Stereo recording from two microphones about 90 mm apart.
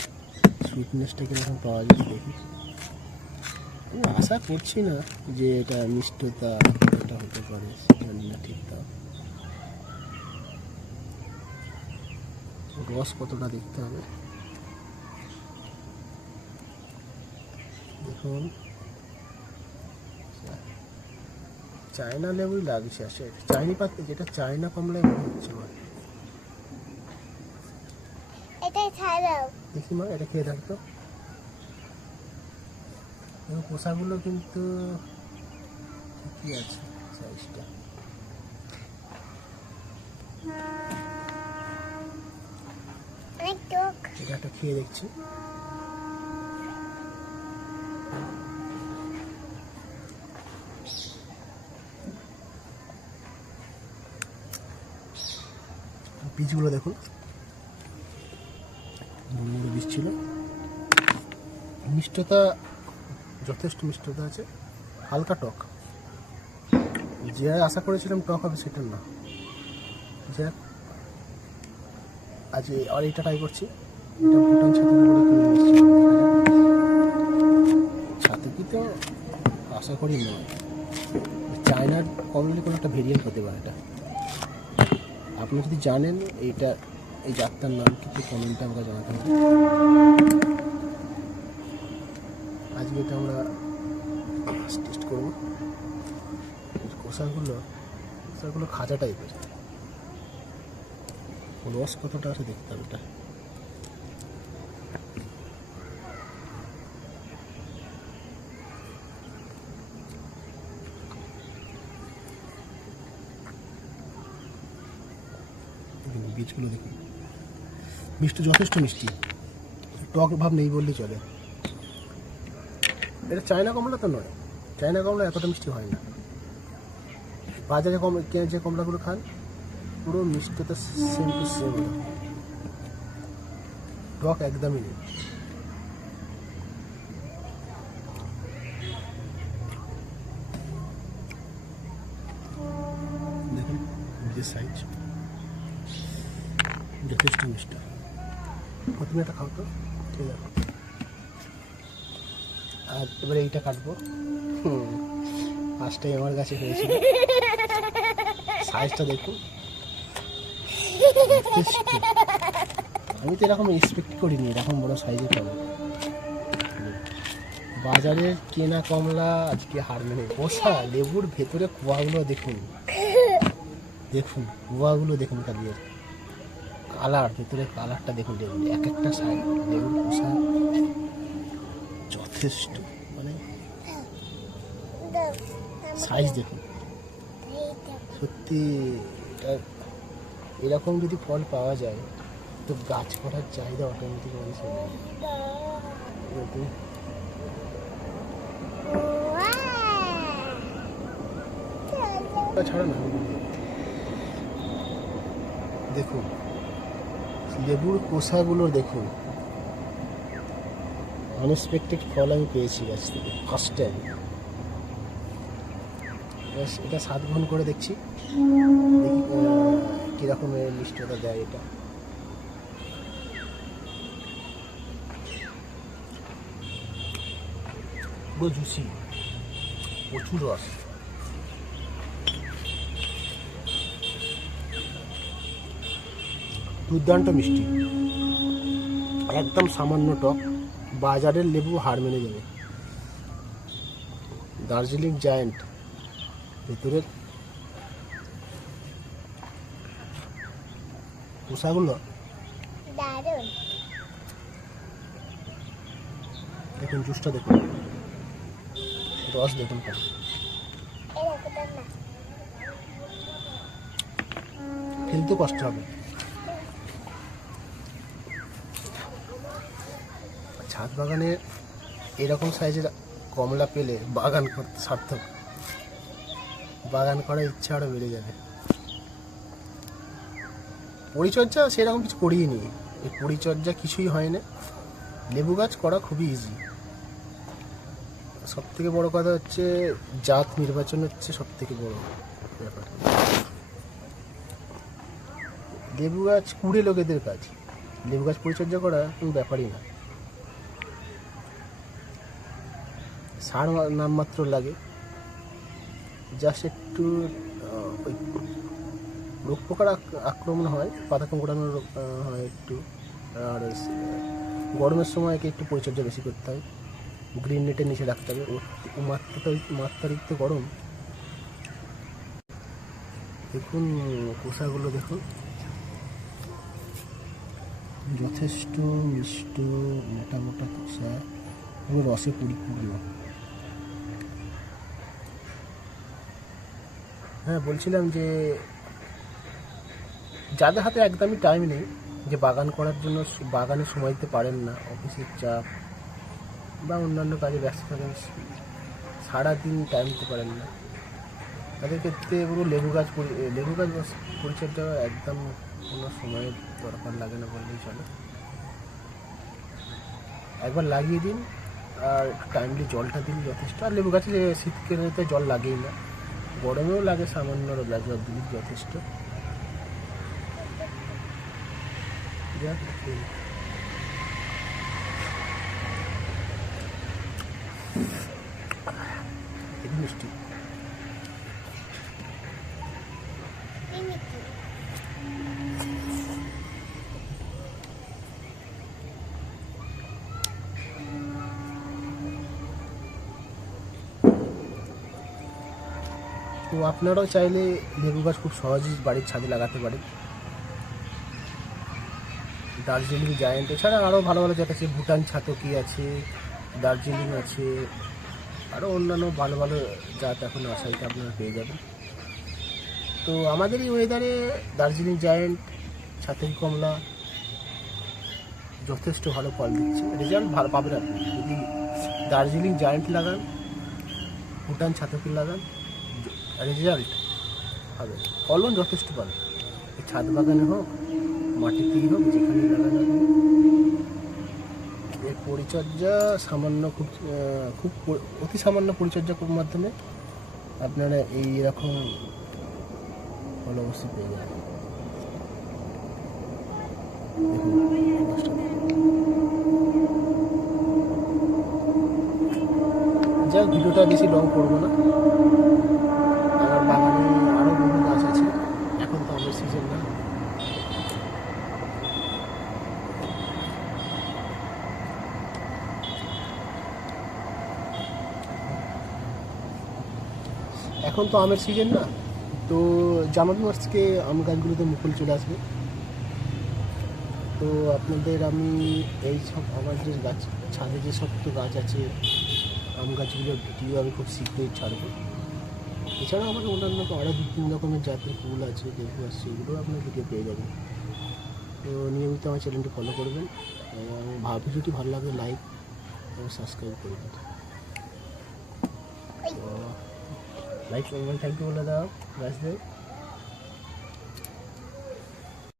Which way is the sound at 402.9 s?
20° right (ahead or behind).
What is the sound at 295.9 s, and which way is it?
Speech, 40° right (ahead or behind).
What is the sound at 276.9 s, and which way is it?
Speech, 25° right (ahead or behind).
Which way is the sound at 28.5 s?
10° right (ahead or behind).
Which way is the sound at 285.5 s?
25° right (ahead or behind).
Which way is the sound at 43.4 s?
Centre (ahead or behind).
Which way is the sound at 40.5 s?
35° right (ahead or behind).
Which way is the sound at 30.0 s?
25° right (ahead or behind).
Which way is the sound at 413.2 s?
15° right (ahead or behind).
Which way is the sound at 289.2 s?
30° right (ahead or behind).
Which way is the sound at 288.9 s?
15° right (ahead or behind).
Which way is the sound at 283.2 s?
25° right (ahead or behind).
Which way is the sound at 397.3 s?
55° right (ahead or behind).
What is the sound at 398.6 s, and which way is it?
Speech, 10° right (ahead or behind).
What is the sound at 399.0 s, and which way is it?
Speech, 25° right (ahead or behind).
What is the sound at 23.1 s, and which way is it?
Speech, 30° right (ahead or behind).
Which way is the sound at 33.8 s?
30° right (ahead or behind).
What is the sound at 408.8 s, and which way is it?
Speech, 15° right (ahead or behind).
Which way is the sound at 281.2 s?
30° right (ahead or behind).